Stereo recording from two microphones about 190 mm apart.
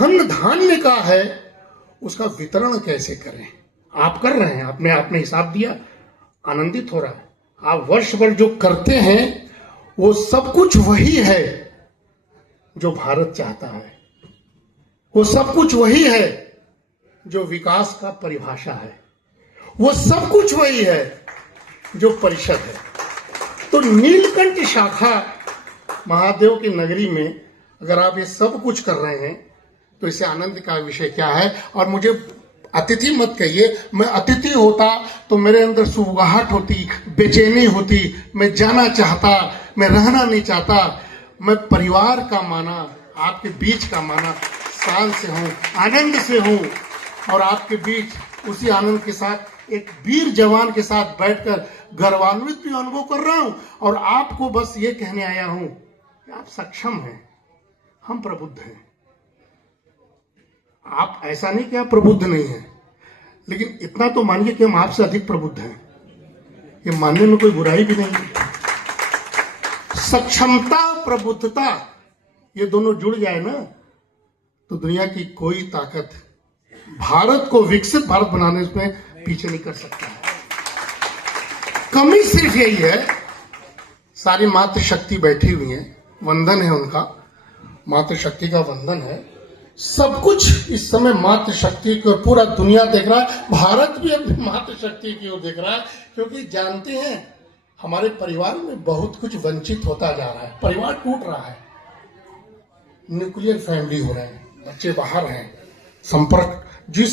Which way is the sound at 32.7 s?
60° left (ahead or behind).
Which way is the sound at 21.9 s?
55° left (ahead or behind).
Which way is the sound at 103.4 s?
30° left (ahead or behind).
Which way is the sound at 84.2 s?
50° left (ahead or behind).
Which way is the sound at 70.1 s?
50° left (ahead or behind).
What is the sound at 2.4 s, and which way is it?
Speech, 50° left (ahead or behind).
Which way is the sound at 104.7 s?
70° left (ahead or behind).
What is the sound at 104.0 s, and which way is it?
Speech, 45° left (ahead or behind).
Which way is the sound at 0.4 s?
50° left (ahead or behind).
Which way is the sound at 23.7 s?
50° left (ahead or behind).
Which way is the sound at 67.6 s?
50° left (ahead or behind).